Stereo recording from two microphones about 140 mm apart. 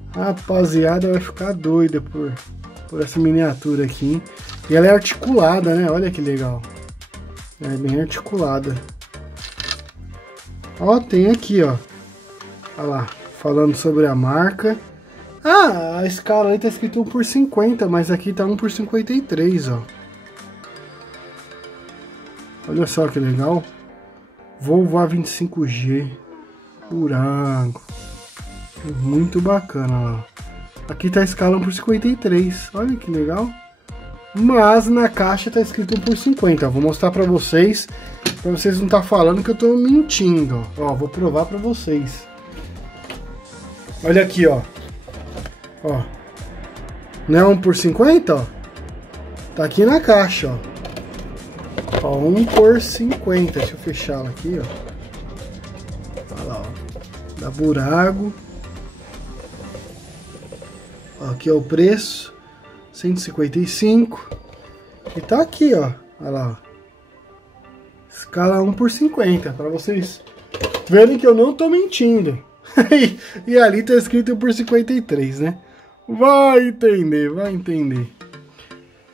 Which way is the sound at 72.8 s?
5° left (ahead or behind).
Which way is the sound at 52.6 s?
20° left (ahead or behind).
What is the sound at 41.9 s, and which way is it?
Speech, 60° left (ahead or behind).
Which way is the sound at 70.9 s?
30° left (ahead or behind).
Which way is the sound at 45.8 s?
15° left (ahead or behind).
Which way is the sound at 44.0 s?
Centre (ahead or behind).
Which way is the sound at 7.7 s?
15° left (ahead or behind).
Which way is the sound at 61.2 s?
5° left (ahead or behind).